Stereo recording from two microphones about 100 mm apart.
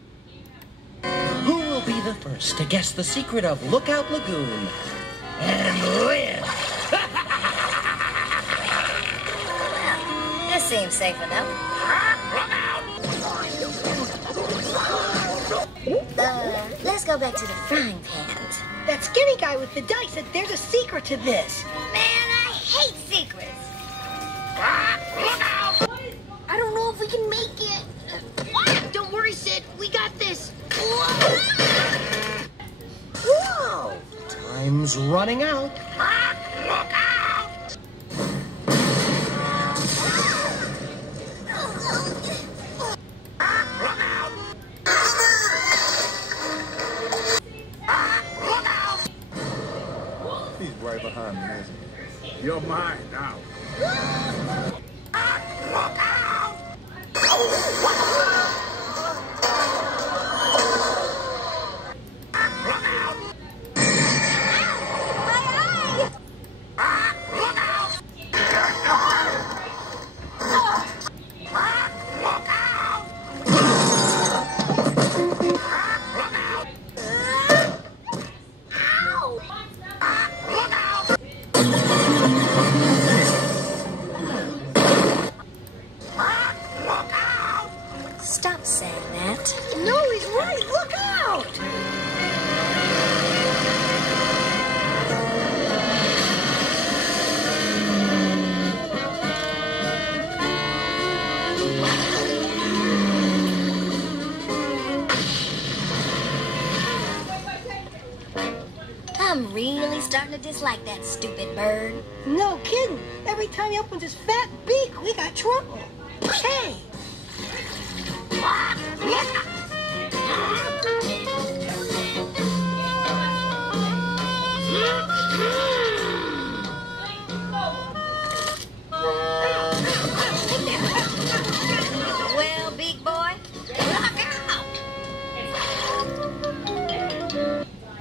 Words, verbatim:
Who will be the first to guess the secret of Lookout Lagoon and live? This seems safe enough. Uh, let's go back to the frying pans. That skinny guy with the dice said there's a secret to this. Man, I hate secrets. I don't know if we can make it. What? Don't worry, Sid. We got this. Whoa! Whoa! Time's running out. Look out! He's right behind me, isn't he? You're mine now. Look out! Look out! My eye! Look out! Look out! Look out! Ow! Look out! Stop saying that. No, he's right. Look out! I'm really starting to dislike that stupid bird. No kidding. Every time he opens his fat beak, we got trouble. Hey! Well, big boy, look out!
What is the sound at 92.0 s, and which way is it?
Vehicle, 20° right (ahead or behind).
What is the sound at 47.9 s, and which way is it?
Music, 35° right (ahead or behind).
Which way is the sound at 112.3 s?
15° right (ahead or behind).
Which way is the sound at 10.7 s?
10° right (ahead or behind).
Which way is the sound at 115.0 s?
20° right (ahead or behind).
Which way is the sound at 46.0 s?
20° right (ahead or behind).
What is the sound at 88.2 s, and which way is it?
Music, 25° right (ahead or behind).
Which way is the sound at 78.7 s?
30° right (ahead or behind).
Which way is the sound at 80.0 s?
30° right (ahead or behind).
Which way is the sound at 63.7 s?
25° right (ahead or behind).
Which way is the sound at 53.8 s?
25° right (ahead or behind).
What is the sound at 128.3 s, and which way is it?
Vehicle, 15° right (ahead or behind).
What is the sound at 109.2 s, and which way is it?
Music, 10° right (ahead or behind).